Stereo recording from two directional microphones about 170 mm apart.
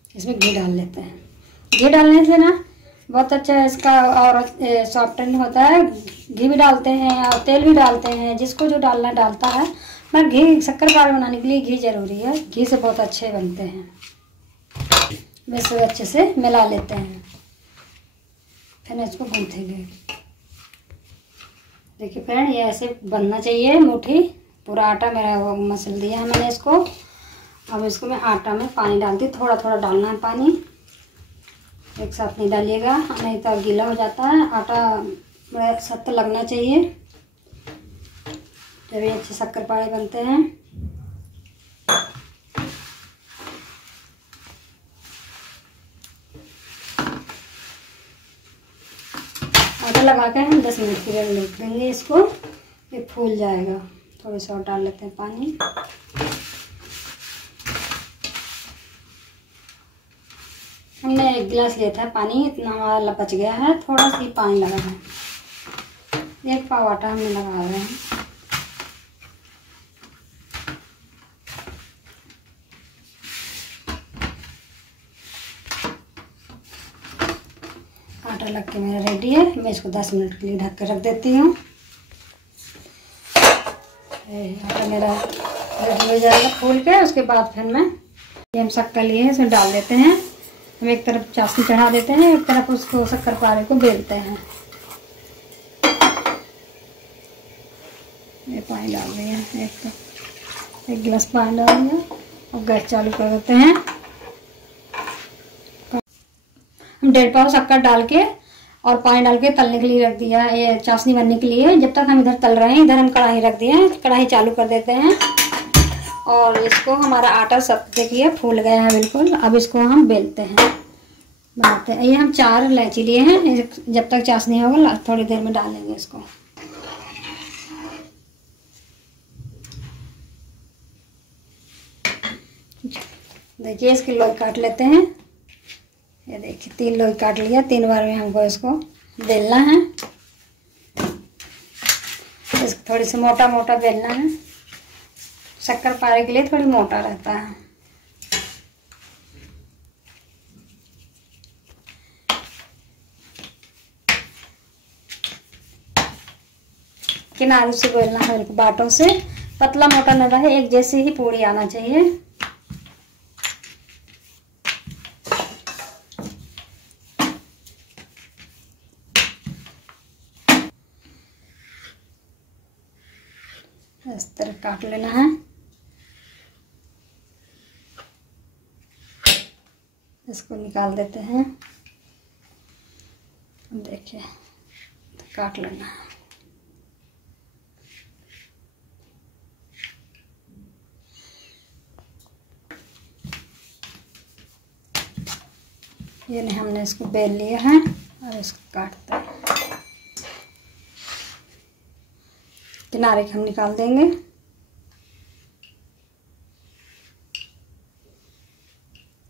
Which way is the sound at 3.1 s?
65° right (ahead or behind).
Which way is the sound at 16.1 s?
60° right (ahead or behind).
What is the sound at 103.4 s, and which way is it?
A woman's voice, 75° right (ahead or behind).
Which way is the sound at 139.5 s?
65° right (ahead or behind).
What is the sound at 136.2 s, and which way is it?
Speech, 65° right (ahead or behind).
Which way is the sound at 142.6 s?
65° right (ahead or behind).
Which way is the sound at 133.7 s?
75° right (ahead or behind).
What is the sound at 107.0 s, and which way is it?
A woman's voice, 65° right (ahead or behind).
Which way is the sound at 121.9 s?
85° right.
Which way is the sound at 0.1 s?
70° right (ahead or behind).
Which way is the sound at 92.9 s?
70° right (ahead or behind).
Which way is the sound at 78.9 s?
50° right (ahead or behind).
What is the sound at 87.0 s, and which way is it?
Speech, 75° right (ahead or behind).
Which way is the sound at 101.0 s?
85° right.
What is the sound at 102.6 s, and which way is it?
Speech, 90° right.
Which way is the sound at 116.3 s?
60° right (ahead or behind).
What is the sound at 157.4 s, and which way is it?
Speech, 70° right (ahead or behind).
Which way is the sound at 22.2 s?
45° right (ahead or behind).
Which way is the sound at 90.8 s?
90° right.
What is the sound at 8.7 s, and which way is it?
Speech, 60° right (ahead or behind).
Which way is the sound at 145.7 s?
60° right (ahead or behind).